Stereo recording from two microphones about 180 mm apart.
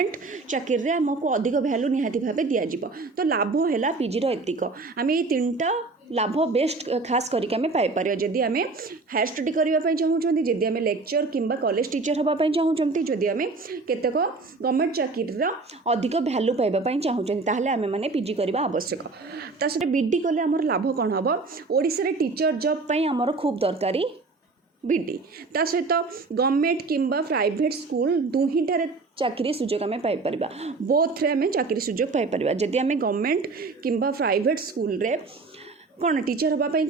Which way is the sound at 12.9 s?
50° right (ahead or behind).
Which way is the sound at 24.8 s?
45° right (ahead or behind).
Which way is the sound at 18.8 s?
60° right (ahead or behind).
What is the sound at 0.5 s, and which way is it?
A woman's voice, 45° right (ahead or behind).